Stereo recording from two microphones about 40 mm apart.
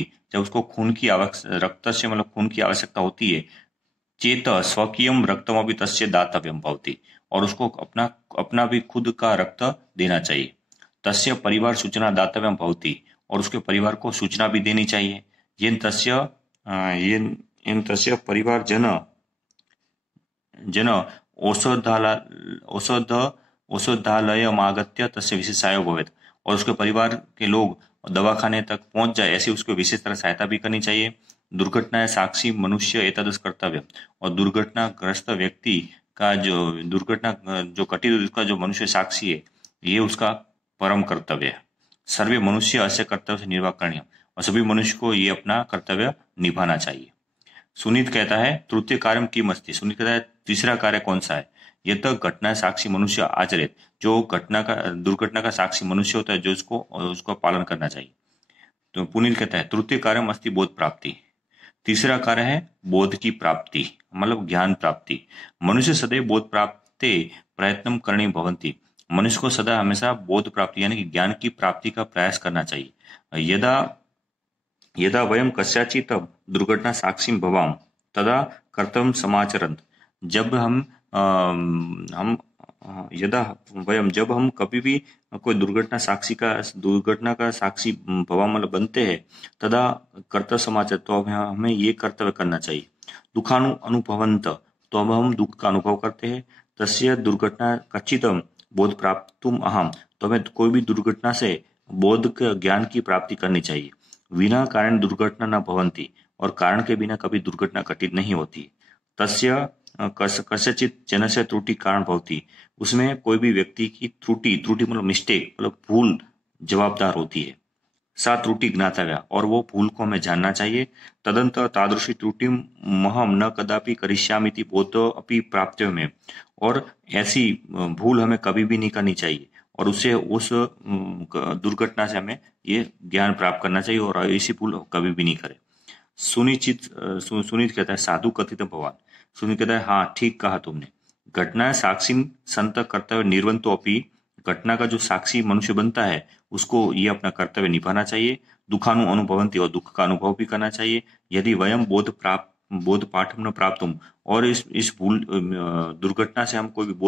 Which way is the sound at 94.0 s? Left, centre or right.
Centre.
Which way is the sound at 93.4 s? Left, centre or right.
Centre.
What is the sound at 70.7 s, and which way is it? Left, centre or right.
Speech, centre.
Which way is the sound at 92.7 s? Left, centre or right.
Centre.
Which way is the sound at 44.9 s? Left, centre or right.
Centre.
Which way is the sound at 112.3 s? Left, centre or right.
Centre.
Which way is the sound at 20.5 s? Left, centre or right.
Centre.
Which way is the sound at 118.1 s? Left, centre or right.
Centre.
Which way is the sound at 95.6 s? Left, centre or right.
Centre.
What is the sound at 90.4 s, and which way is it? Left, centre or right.
Speech, left.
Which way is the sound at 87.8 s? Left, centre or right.
Centre.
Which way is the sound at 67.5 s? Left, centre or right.
Centre.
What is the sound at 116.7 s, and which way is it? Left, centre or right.
Speech, centre.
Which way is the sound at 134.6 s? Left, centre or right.
Centre.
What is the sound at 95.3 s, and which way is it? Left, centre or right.
Speech, left.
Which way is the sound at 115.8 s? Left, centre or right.
Left.